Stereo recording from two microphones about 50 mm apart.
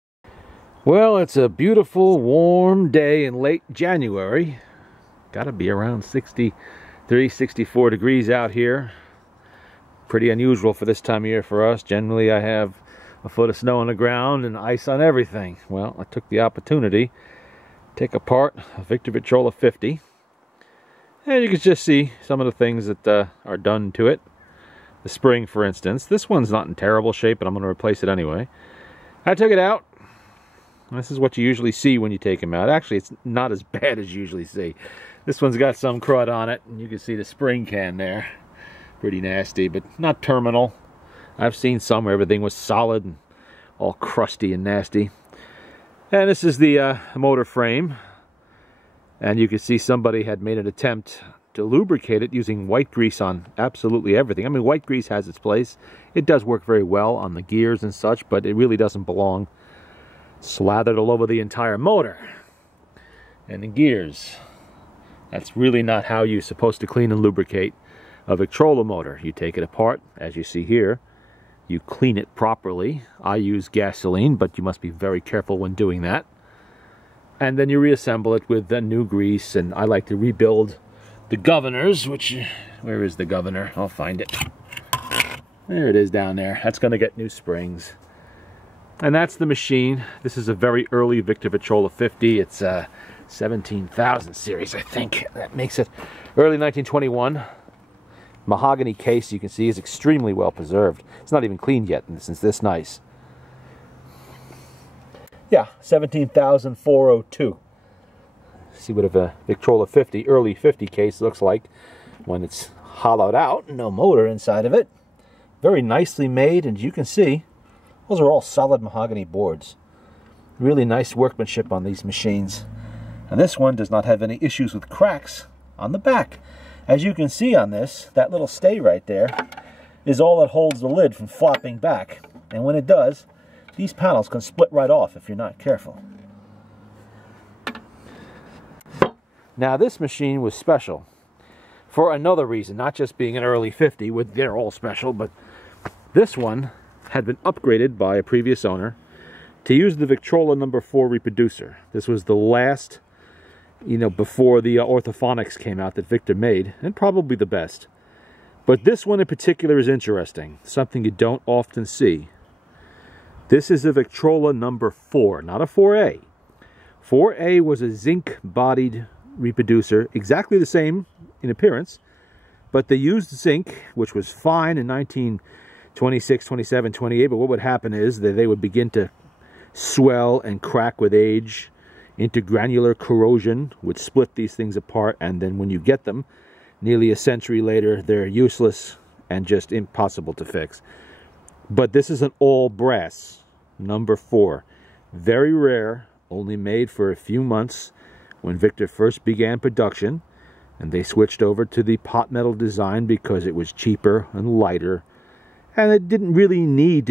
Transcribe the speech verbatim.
Well, it's a beautiful warm day in late January. Gotta be around sixty-three, sixty-four degrees out here. Pretty unusual for this time of year for us. Generally I have a foot of snow on the ground and ice on everything. Well, I took the opportunity to take apart a Victor Victrola fifty. And you can just see some of the things that uh, are done to it. The spring, for instance. This one's not in terrible shape, but I'm going to replace it anyway. I took it out. This is what you usually see when you take them out. Actually, it's not as bad as you usually see. This one's got some crud on it, and you can see the spring can there. Pretty nasty, but not terminal. I've seen some where everything was solid and all crusty and nasty. And this is the uh, motor frame. And you can see somebody had made an attempt to lubricate it using white grease on absolutely everything. I mean, white grease has its place. It does work very well on the gears and such, but it really doesn't belong slathered all over the entire motor and the gears. That's really not how you're supposed to clean and lubricate a Victrola motor. You take it apart, as you see here. You clean it properly. I use gasoline, but you must be very careful when doing that. And then you reassemble it with the new grease, and I like to rebuild the governors, which, where is the governor? I'll find it. There it is down there. That's going to get new springs. And that's the machine. This is a very early Victor Victrola fifty. It's a seventeen thousand series, I think. That makes it early nineteen twenty-one. Mahogany case, you can see, is extremely well preserved. It's not even cleaned yet, and it's this nice. Yeah, seventeen thousand four oh two. See what a Victrola fifty, early fifty case looks like when it's hollowed out. No motor inside of it. Very nicely made, and you can see those are all solid mahogany boards. Really nice workmanship on these machines. And this one does not have any issues with cracks on the back. As you can see on this, that little stay right there is all that holds the lid from flopping back. And when it does, these panels can split right off if you're not careful. Now this machine was special for another reason, not just being an early fifty, with they're all special, but this one had been upgraded by a previous owner to use the Victrola number four reproducer. This was the last, you know, before the uh, Orthophonics came out that Victor made, and probably the best. But this one in particular is interesting, something you don't often see. This is a Victrola number four, not a four A. four A was a zinc-bodied reproducer, exactly the same in appearance, but they used zinc, which was fine in nineteen twenty-six, twenty-seven, twenty-eight, but what would happen is that they would begin to swell and crack with age into granular corrosion, would split these things apart, and then when you get them, nearly a century later, they're useless and just impossible to fix. But this is an all brass number four. Very rare, only made for a few months when Victor first began production, and they switched over to the pot metal design because it was cheaper and lighter, and it didn't really need to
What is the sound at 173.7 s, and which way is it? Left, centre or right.
Speech, left.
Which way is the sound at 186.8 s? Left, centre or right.
Left.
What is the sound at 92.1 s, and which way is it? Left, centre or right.
Speech, left.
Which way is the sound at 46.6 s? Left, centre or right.
Left.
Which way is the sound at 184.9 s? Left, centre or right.
Left.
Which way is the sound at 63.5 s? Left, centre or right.
Centre.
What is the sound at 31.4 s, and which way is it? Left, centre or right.
Speech, left.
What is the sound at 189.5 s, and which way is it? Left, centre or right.
Speech, left.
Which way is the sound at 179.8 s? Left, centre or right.
Left.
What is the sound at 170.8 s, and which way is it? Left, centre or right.
Speech, left.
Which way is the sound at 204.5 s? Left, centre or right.
Left.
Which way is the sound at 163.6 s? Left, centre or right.
Left.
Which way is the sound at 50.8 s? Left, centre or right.
Left.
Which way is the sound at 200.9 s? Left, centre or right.
Left.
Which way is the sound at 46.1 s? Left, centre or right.
Left.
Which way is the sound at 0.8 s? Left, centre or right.
Centre.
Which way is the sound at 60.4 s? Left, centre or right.
Left.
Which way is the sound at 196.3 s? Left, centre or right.
Left.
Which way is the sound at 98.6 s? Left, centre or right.
Centre.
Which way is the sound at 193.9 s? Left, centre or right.
Left.